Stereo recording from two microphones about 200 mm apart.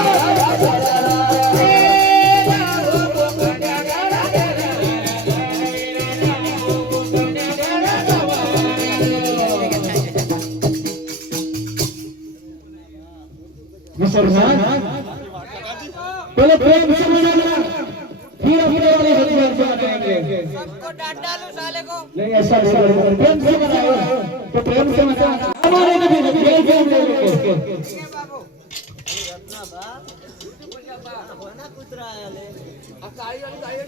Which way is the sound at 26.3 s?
55° right (ahead or behind).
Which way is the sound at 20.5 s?
5° right (ahead or behind).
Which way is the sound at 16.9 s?
60° right (ahead or behind).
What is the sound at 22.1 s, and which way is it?
A man's voice, 55° right (ahead or behind).